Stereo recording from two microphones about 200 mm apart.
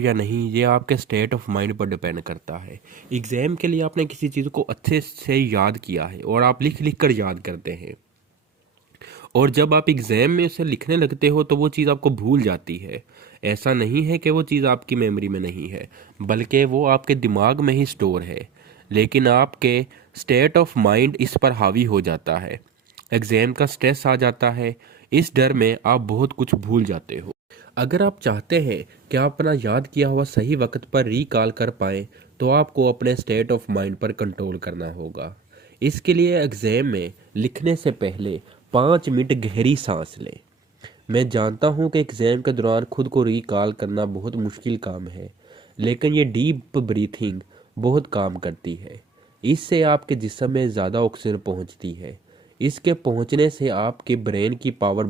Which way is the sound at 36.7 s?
55° right (ahead or behind).